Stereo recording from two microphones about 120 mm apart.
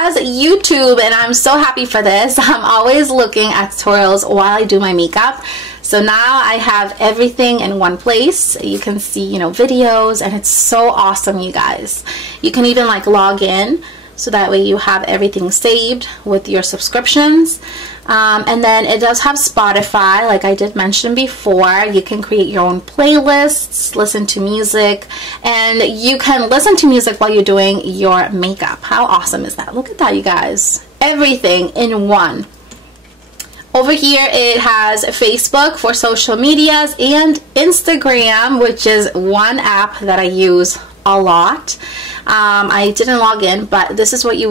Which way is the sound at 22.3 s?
45° right (ahead or behind).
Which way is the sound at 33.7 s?
40° right (ahead or behind).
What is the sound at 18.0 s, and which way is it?
A woman's voice, 35° right (ahead or behind).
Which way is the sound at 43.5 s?
30° right (ahead or behind).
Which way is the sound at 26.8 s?
45° right (ahead or behind).